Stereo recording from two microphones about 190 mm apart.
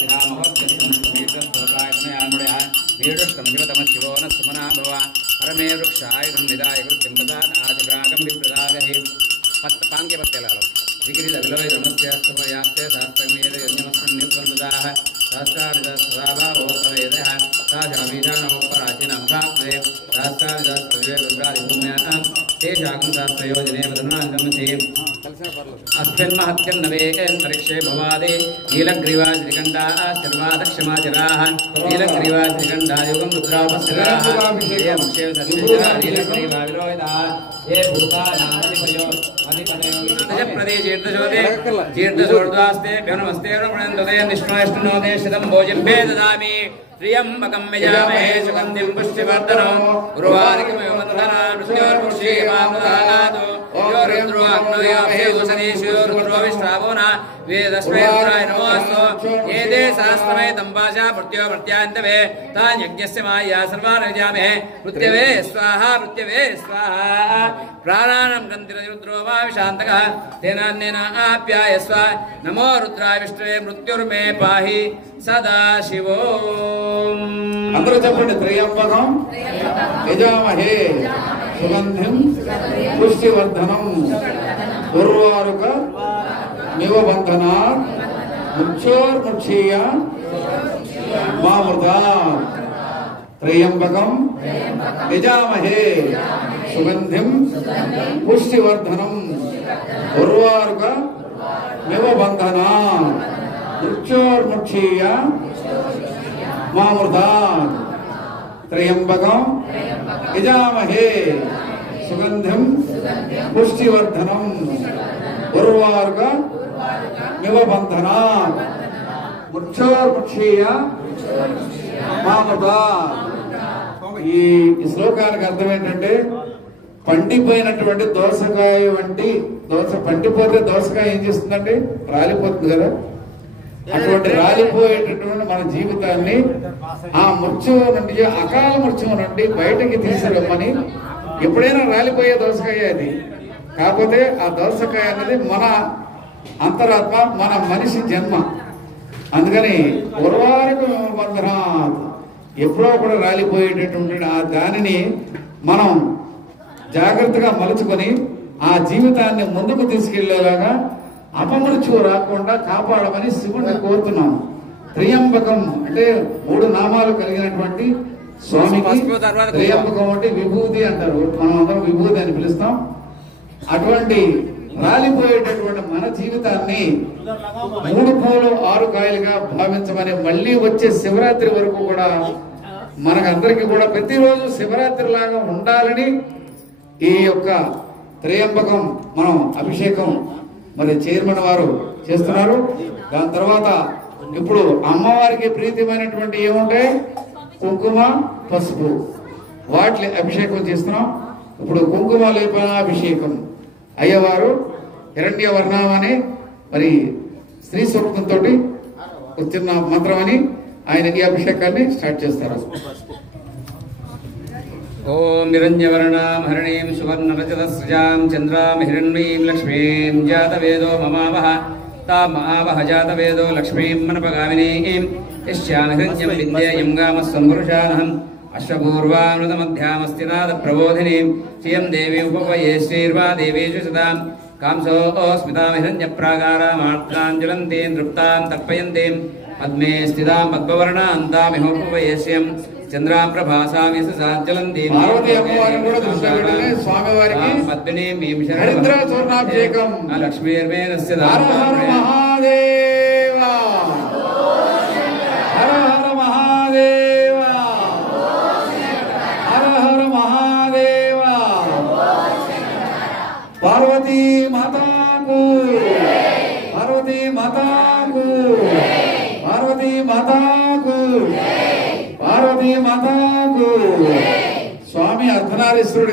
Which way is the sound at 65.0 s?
65° right (ahead or behind).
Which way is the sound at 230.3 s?
60° right (ahead or behind).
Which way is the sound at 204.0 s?
50° left (ahead or behind).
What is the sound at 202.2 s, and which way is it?
A man's voice, 50° left (ahead or behind).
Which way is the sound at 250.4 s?
65° right (ahead or behind).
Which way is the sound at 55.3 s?
65° right (ahead or behind).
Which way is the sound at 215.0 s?
65° right (ahead or behind).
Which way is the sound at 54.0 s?
65° right (ahead or behind).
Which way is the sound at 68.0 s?
65° right (ahead or behind).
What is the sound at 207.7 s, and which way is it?
A man's voice, 50° left (ahead or behind).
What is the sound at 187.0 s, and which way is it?
A man's voice, 50° left (ahead or behind).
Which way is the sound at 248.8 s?
50° left (ahead or behind).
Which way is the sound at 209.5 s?
50° left (ahead or behind).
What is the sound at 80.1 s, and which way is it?
Speech, 45° left (ahead or behind).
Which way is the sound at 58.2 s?
65° right (ahead or behind).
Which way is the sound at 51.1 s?
70° right (ahead or behind).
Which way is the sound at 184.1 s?
50° left (ahead or behind).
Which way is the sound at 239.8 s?
70° right (ahead or behind).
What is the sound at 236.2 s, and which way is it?
Mantra, 60° right (ahead or behind).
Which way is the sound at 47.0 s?
70° right (ahead or behind).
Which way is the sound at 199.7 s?
50° left (ahead or behind).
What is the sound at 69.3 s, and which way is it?
Speech, 65° right (ahead or behind).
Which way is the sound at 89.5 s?
45° left (ahead or behind).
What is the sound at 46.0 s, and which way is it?
Speech, 65° right (ahead or behind).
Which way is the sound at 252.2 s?
50° left (ahead or behind).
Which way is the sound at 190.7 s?
45° left (ahead or behind).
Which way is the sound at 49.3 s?
60° right (ahead or behind).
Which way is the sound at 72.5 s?
65° right (ahead or behind).